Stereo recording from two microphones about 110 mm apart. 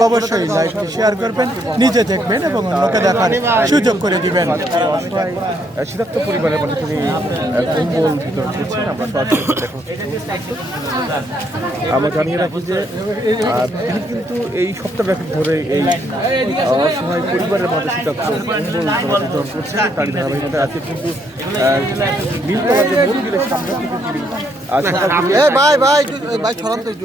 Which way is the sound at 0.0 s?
35° right (ahead or behind).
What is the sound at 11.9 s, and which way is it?
A man's voice, 25° right (ahead or behind).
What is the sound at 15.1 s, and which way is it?
Speech, 25° right (ahead or behind).